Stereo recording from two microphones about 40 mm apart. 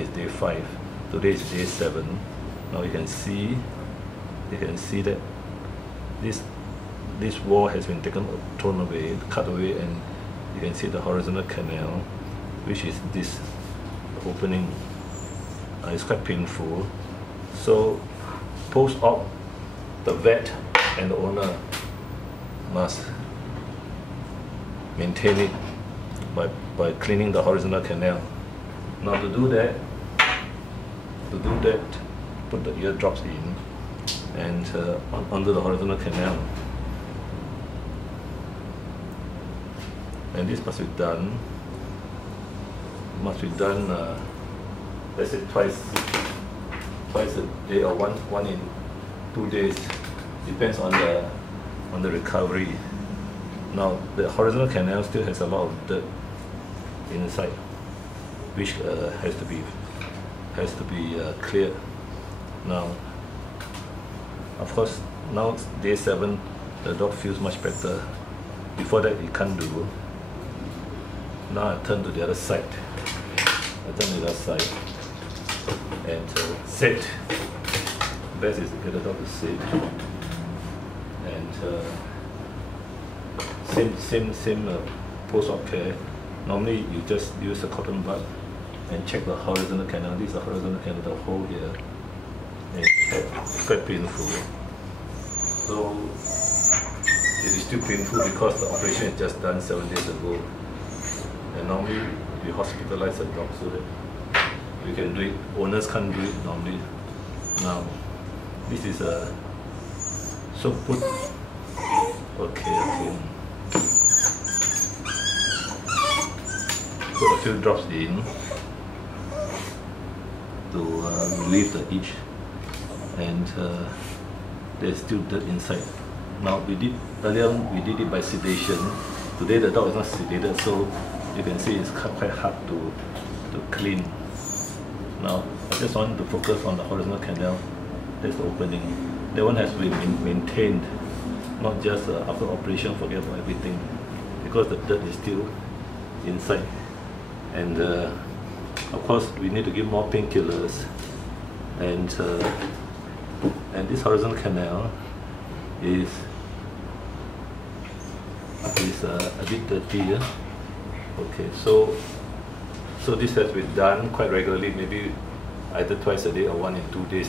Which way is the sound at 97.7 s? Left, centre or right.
Centre.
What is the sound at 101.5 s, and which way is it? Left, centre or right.
A man's voice, centre.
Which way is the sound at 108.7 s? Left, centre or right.
Centre.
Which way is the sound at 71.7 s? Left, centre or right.
Centre.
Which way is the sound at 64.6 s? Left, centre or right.
Centre.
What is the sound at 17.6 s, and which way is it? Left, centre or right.
Speech, right.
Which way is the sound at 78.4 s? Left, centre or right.
Centre.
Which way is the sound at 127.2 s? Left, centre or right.
Right.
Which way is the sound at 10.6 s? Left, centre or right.
Right.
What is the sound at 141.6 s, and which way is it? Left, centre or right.
Speech, right.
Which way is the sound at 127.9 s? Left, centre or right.
Centre.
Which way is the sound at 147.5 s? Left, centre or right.
Right.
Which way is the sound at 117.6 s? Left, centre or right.
Centre.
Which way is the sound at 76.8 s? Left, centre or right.
Centre.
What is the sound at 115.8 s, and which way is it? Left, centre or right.
Dog, centre.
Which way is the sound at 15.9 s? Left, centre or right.
Right.